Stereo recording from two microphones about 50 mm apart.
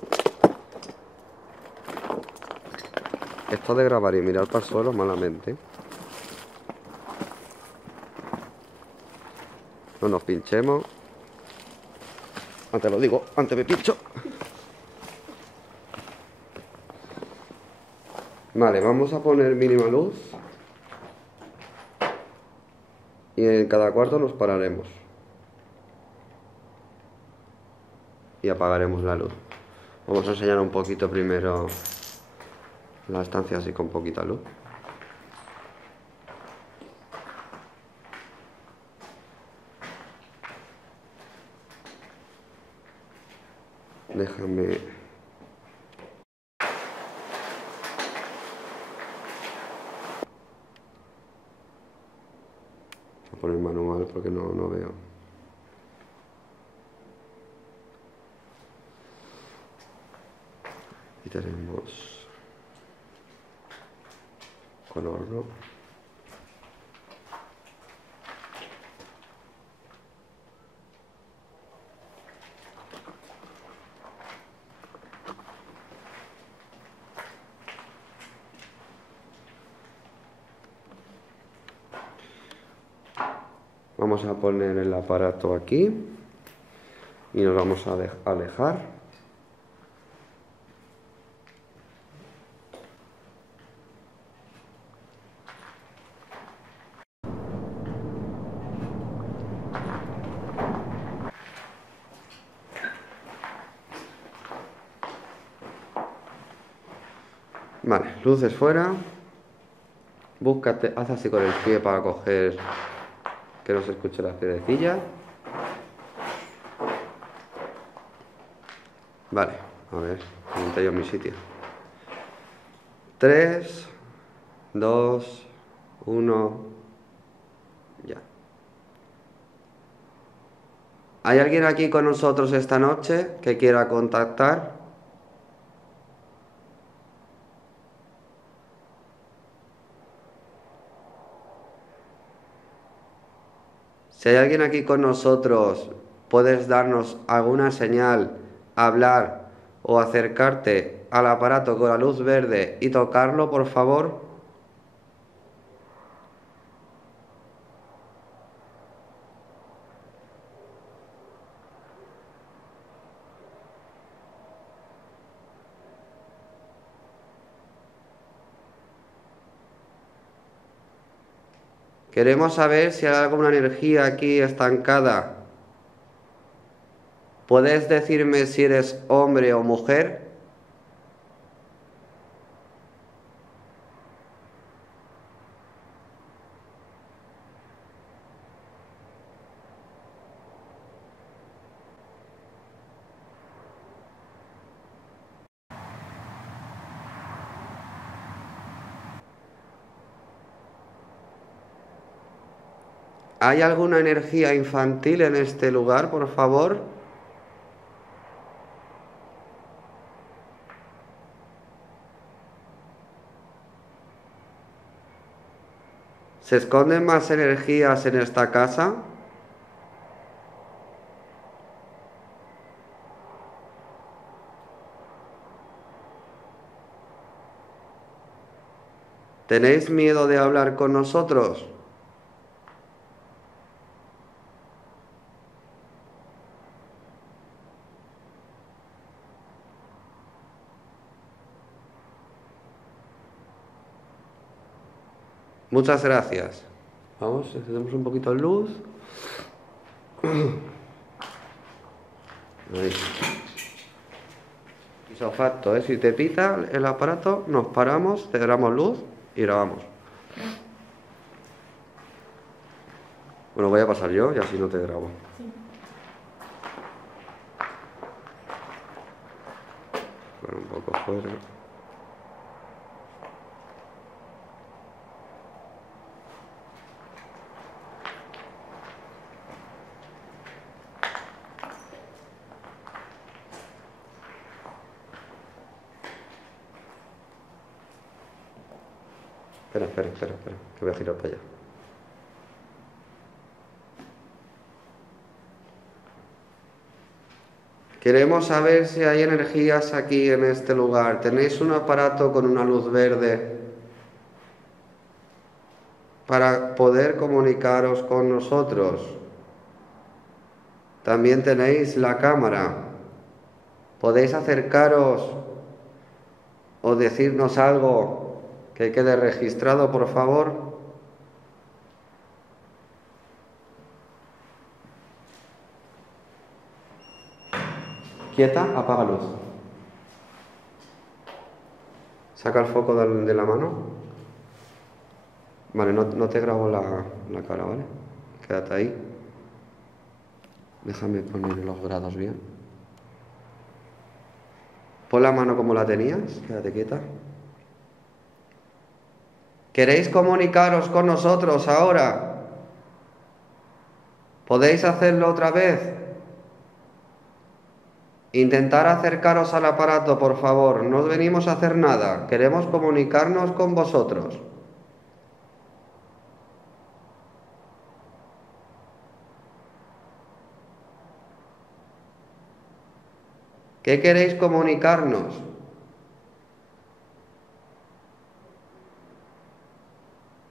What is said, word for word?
Esto de grabar y mirar para el suelo malamente. No nos pinchemos. Antes lo digo, antes me pincho. Vale, vamos a poner mínima luz. Y en cada cuarto nos pararemos. Y apagaremos la luz. Vamos a enseñar un poquito primero la estancia así con poquita luz. Déjame... Voy a poner manual porque no, no veo. Y tenemos color, ¿no? Vamos a poner el aparato aquí y nos vamos a alejar. Vale, luces fuera. Búscate, haz así con el pie para coger que no se escuche la piedrecilla. Vale, a ver, monté yo en mi sitio. tres, dos, uno, ya. ¿Hay alguien aquí con nosotros esta noche que quiera contactar? Si hay alguien aquí con nosotros, puedes darnos alguna señal, hablar o acercarte al aparato con la luz verde y tocarlo, por favor. Queremos saber si hay alguna energía aquí estancada. ¿Puedes decirme si eres hombre o mujer? ¿Hay alguna energía infantil en este lugar, por favor? ¿Se esconden más energías en esta casa? ¿Tenéis miedo de hablar con nosotros? Muchas gracias. Vamos, encendemos un poquito de luz. Ahí. Isofacto, ¿eh? Si te pita el aparato, nos paramos, te damos luz y grabamos. Bueno, voy a pasar yo y así no te grabo. Sí. Bueno, un poco fuera. Espera, espera, espera, espera, que voy a girar para allá. Queremos saber si hay energías aquí en este lugar. ¿Tenéis un aparato con una luz verde para poder comunicaros con nosotros? También tenéis la cámara. Podéis acercaros o decirnos algo que quede registrado, por favor. Quieta, apaga luz. Saca el foco de, de la mano. Vale, no, no te grabo la, la cara, ¿vale? Quédate ahí. Déjame poner los grados bien. Pon la mano como la tenías. Quédate quieta. ¿Queréis comunicaros con nosotros ahora? ¿Podéis hacerlo otra vez? Intentar acercaros al aparato, por favor. No venimos a hacer nada. Queremos comunicarnos con vosotros. ¿Qué queréis comunicarnos?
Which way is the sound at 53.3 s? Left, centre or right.
Left.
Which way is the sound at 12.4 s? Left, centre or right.
Left.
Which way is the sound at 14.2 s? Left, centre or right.
Left.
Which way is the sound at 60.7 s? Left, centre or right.
Left.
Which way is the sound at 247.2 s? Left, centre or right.
Left.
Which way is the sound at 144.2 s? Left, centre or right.
Centre.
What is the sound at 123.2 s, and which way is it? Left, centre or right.
A man's voice, centre.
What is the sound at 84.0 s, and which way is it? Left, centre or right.
Speech, left.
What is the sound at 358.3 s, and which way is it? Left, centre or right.
Speech, centre.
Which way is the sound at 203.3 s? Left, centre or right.
Centre.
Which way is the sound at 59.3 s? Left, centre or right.
Left.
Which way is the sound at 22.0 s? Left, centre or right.
Right.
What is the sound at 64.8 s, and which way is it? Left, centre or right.
Speech, centre.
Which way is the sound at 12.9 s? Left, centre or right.
Centre.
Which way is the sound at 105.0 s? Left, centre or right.
Centre.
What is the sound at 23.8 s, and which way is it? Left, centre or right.
Speech, left.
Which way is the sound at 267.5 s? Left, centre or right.
Centre.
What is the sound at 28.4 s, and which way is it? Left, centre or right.
Speech, left.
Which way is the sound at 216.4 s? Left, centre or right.
Centre.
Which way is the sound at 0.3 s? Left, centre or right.
Centre.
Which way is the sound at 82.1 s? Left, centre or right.
Centre.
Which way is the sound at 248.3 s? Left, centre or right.
Centre.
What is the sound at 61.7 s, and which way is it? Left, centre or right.
Speech, left.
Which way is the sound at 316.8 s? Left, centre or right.
Centre.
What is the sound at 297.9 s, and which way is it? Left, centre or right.
Speech, centre.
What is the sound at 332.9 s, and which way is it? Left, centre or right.
A man's voice, centre.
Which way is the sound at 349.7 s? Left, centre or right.
Centre.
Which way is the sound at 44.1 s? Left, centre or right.
Left.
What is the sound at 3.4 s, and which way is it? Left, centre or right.
Speech, left.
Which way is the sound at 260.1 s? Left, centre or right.
Centre.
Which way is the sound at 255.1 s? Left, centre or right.
Centre.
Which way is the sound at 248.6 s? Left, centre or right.
Left.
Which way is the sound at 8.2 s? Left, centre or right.
Right.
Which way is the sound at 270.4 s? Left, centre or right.
Centre.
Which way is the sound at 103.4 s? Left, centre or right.
Left.